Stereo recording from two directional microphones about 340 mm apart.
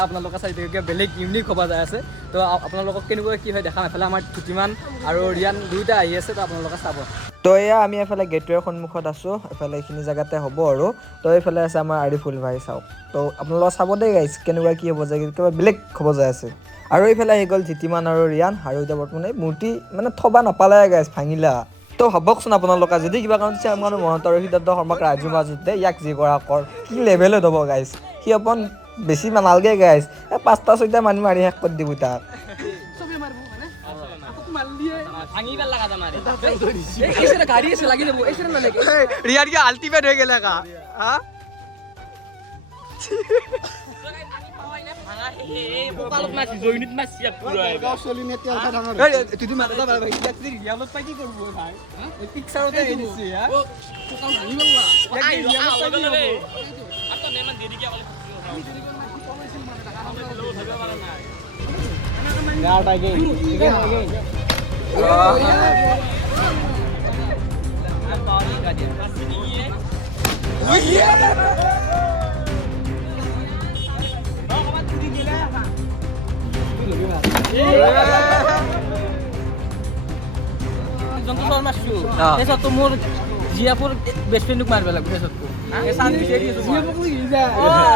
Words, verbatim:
আপোনালোকে চাই থাকিব বেলেগ ইউনিক হ'ব যায় আছে তো আপোনালোকক কেনেকুৱা কি হয় দেখাম এফালে আমাৰ ধুতিমান আৰু ৰিয়ান দুইটা আহি আছে তো আপোনালোকে চাব তো এয়া আমি এফালে গেটৱেৰ সন্মুখত আছোঁ এফালে এইখিনি জেগাতে হ'ব আৰু তো এইফালে আছে আমাৰ আৰিফুল ভাই চাওক তো আপোনালোকে চাব দেই গাইছ কেনেকুৱা কি হ'ব যায় কিবা বেলেগ হ'ব যায় আছে আৰু এইফালে আহি গ'ল ধুতিমান আৰু ৰিয়ান আৰু এতিয়া বৰ্তমান এই মূৰ্তি মানে থবা নাপালে গাইছ ভাঙিলা তো ভাবকচোন আপোনালোকে যদি কিবা কাৰণ আমাৰ মহন্ত আৰু সিদ্ধাৰ্থ শৰ্মাক ৰাজু মাজতে ইয়াক যি কৰা কৰ কি লেভেলত হ'ব গাইছ সি অকণ বেছি নালাগে গাইছ পাঁচটা ছয়টা মানুহ মাৰি শেষ কৰি দিব তাক ৰিয়ান কি আল্টিমেট হৈ গেলে কা হা তো মোৰ জিয়াপুৰ বেষ্ট ফ্ৰেণ্ডক মাৰিব লাগিব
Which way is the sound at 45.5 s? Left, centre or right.
Right.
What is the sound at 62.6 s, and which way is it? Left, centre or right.
Speech, right.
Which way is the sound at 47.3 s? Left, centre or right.
Right.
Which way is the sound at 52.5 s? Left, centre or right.
Centre.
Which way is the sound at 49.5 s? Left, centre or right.
Right.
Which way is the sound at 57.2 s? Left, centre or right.
Right.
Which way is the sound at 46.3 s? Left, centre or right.
Centre.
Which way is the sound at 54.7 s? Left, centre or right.
Right.